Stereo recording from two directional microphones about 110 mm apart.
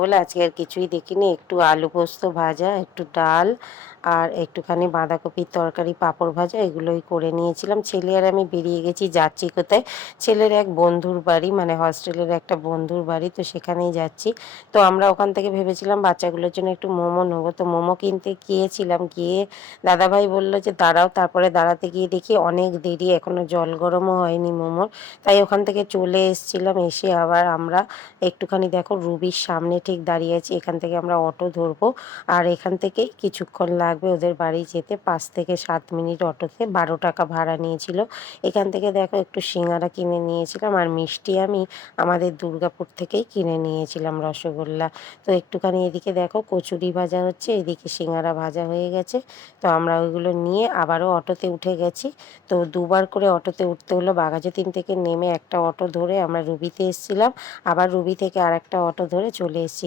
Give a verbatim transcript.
বলে আজকে আর কিছুই দেখিনি, একটু আলু পোস্ত ভাজা, একটু ডাল আর একটুখানি বাঁধাকপির তরকারি, পাঁপড় ভাজা এগুলোই করে নিয়েছিলাম। ছেলে আর আমি বেরিয়ে গেছি, যাচ্ছি কোথায়, ছেলের এক বন্ধুর বাড়ি, মানে হস্টেলের একটা বন্ধুর বাড়ি, তো সেখানেই যাচ্ছি। তো আমরা ওখান থেকে ভেবেছিলাম বাচ্চাগুলোর জন্য একটু মোমো নেবো, তো মোমো কিনতে গিয়েছিলাম, গিয়ে দাদাভাই বললো যে দাঁড়াও, তারপরে দাঁড়াতে গিয়ে দেখি অনেক দেরি, এখনও জল গরমও হয়নি মোমোর, তাই ওখান থেকে চলে এসেছিলাম। এসে আবার আমরা একটুখানি দেখো রুবির সামনে ঠিক দাঁড়িয়ে আছি, এখান থেকে আমরা অটো ধরবো, আর এখান থেকেই কিছুক্ষণ লাগবে ওদের বাড়ি যেতে, পাঁচ থেকে সাত মিনিট অটোতে, বারো টাকা ভাড়া নিয়েছিল। এখান থেকে দেখো একটু সিঙ্গারা কিনে নিয়েছিলাম, আর মিষ্টি আমি আমাদের দুর্গাপুর থেকেই কিনে নিয়েছিলাম, রসগোল্লা। তো একটুখানি এদিকে দেখো কচুরি ভাজা হচ্ছে, এদিকে সিঙ্গারা ভাজা হয়ে গেছে, তো আমরা ওইগুলো নিয়ে আবারও অটোতে উঠে গেছি। তো দুবার করে অটোতে উঠতে হলো, বাঘাযতীন থেকে নেমে একটা অটো ধরে আমরা রুবিতে এসেছিলাম, আবার রুবি থেকে আর একটা অটো ধরে চলে এসেছি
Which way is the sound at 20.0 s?
15° left (ahead or behind).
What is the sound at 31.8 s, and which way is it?
Speech, 20° left (ahead or behind).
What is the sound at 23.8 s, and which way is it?
Speech, 30° left (ahead or behind).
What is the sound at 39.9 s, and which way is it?
Speech, 20° left (ahead or behind).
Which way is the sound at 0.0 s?
15° left (ahead or behind).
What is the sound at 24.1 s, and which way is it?
Speech, 15° left (ahead or behind).